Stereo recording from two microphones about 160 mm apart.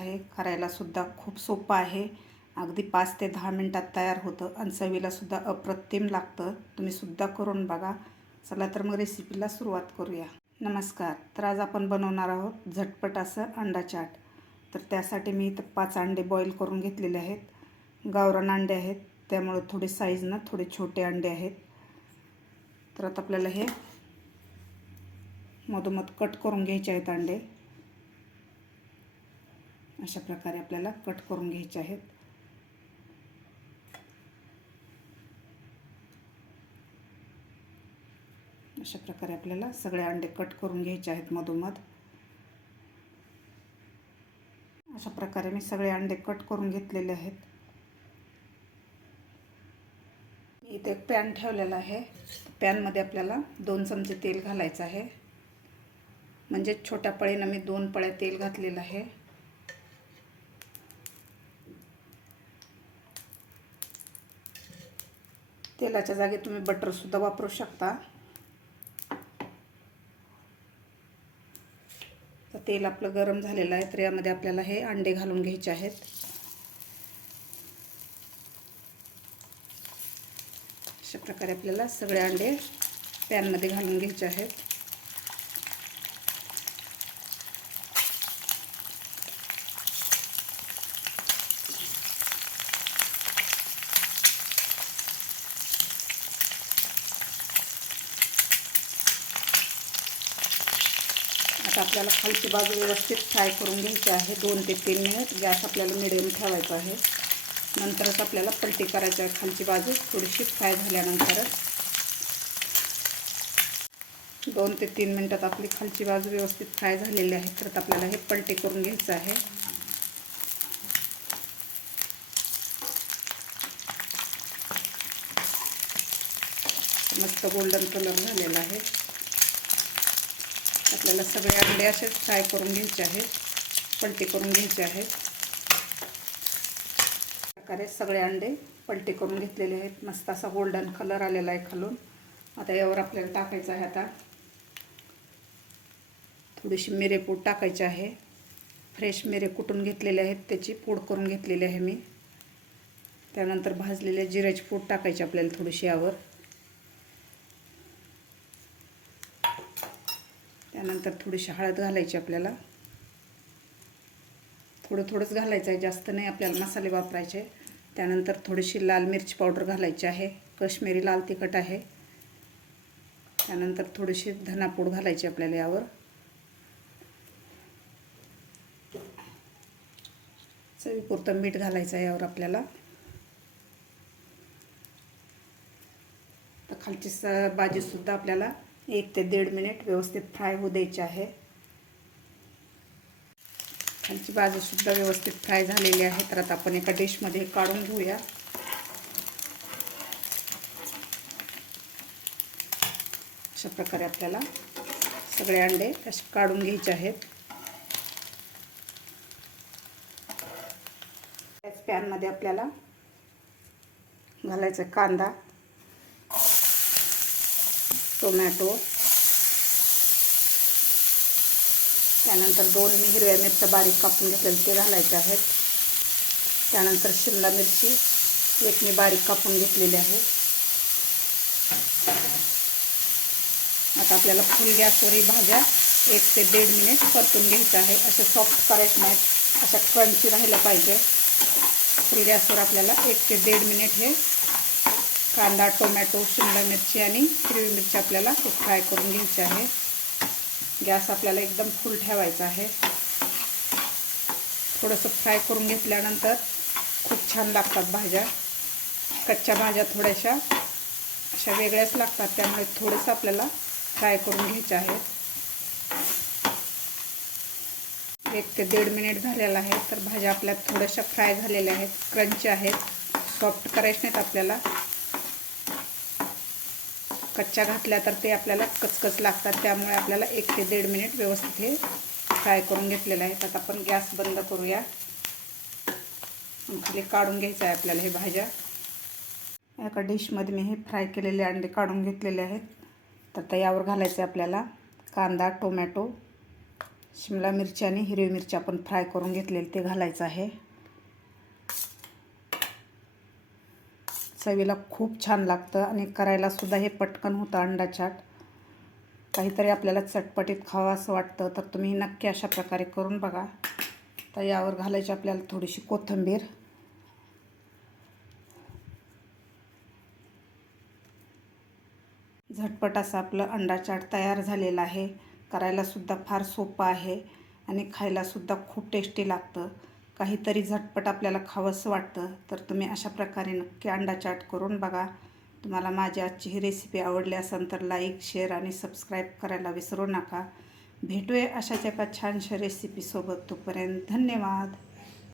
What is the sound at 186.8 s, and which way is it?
Speech, 85° right.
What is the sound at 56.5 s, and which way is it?
Speech, 55° right (ahead or behind).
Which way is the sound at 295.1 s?
20° left (ahead or behind).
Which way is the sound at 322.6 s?
Centre (ahead or behind).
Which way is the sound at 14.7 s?
15° left (ahead or behind).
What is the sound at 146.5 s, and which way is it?
Speech, 60° right (ahead or behind).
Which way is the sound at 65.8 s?
20° right (ahead or behind).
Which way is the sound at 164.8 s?
70° right (ahead or behind).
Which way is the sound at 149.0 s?
65° right (ahead or behind).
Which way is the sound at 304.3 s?
20° left (ahead or behind).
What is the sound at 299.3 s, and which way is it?
Speech, 15° left (ahead or behind).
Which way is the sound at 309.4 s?
10° left (ahead or behind).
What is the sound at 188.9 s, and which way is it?
A woman's voice, 30° right (ahead or behind).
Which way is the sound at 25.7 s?
35° left (ahead or behind).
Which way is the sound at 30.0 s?
40° left (ahead or behind).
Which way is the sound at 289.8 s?
20° left (ahead or behind).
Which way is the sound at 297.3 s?
20° left (ahead or behind).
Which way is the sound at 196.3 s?
70° right (ahead or behind).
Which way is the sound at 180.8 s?
60° right (ahead or behind).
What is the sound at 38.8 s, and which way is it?
Speech, 40° left (ahead or behind).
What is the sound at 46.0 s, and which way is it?
Speech, 25° left (ahead or behind).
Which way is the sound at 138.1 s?
20° right (ahead or behind).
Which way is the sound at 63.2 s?
30° left (ahead or behind).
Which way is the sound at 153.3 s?
70° right (ahead or behind).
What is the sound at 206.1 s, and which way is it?
Speech, 55° right (ahead or behind).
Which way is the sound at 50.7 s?
30° right (ahead or behind).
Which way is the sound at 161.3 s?
60° right (ahead or behind).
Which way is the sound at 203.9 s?
45° right (ahead or behind).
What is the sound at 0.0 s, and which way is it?
Speech, centre (ahead or behind).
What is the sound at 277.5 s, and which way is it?
Speech, 60° right (ahead or behind).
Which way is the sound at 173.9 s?
60° right (ahead or behind).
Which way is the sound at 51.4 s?
40° right (ahead or behind).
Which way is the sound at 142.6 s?
30° right (ahead or behind).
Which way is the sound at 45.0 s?
15° left (ahead or behind).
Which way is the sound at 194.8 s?
20° left (ahead or behind).